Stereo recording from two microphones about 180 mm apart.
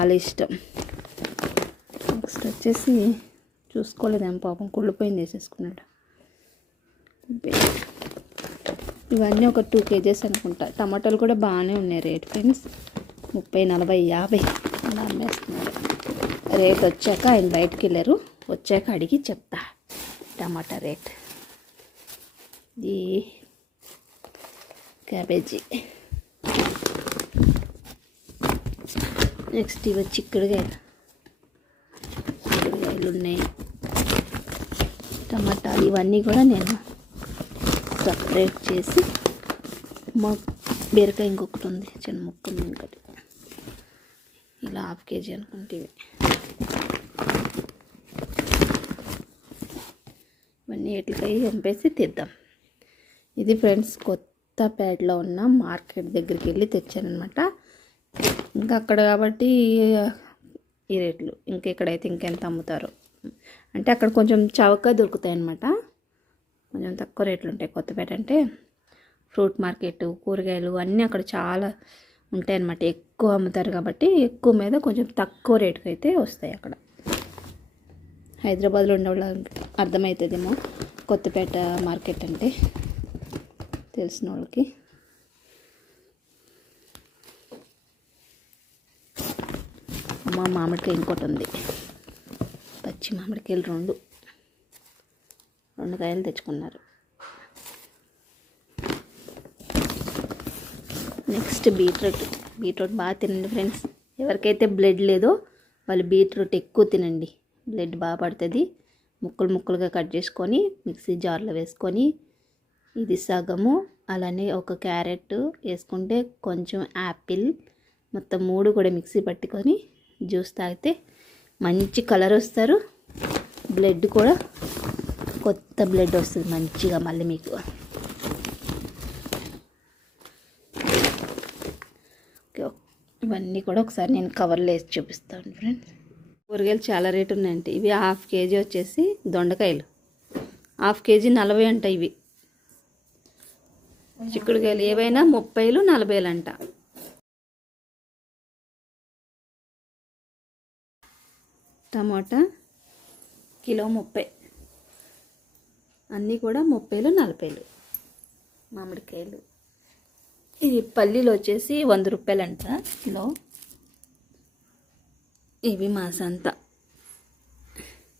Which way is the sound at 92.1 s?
25° left (ahead or behind).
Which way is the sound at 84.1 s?
20° left (ahead or behind).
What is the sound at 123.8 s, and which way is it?
Speech, 25° left (ahead or behind).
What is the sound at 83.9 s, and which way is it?
Speech, 20° left (ahead or behind).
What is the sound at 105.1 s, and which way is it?
A woman's voice, 10° left (ahead or behind).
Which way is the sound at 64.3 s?
35° left (ahead or behind).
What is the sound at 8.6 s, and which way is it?
Speech, 35° left (ahead or behind).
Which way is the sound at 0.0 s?
45° left (ahead or behind).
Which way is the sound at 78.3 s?
30° left (ahead or behind).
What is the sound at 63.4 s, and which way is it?
Speech, 5° left (ahead or behind).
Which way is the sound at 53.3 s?
25° left (ahead or behind).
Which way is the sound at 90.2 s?
20° left (ahead or behind).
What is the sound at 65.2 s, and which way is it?
Speech, 20° left (ahead or behind).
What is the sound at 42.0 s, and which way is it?
Speech, 5° left (ahead or behind).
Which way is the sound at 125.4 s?
Centre (ahead or behind).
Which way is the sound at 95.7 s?
5° left (ahead or behind).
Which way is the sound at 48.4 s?
15° left (ahead or behind).